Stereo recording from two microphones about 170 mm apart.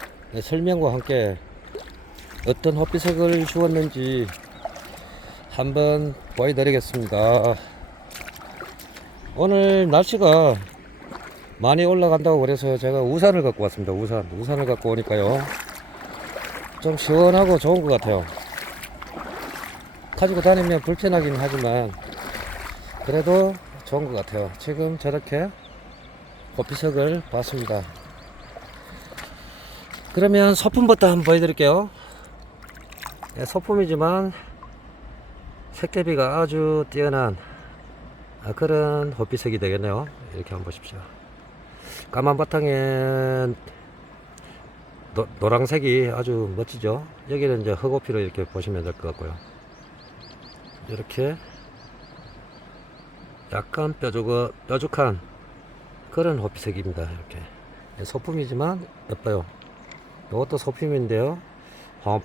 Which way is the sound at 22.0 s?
25° left (ahead or behind).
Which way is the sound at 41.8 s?
15° right (ahead or behind).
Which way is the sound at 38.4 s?
15° right (ahead or behind).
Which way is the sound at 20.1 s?
30° right (ahead or behind).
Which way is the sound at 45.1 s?
10° right (ahead or behind).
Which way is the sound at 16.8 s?
25° right (ahead or behind).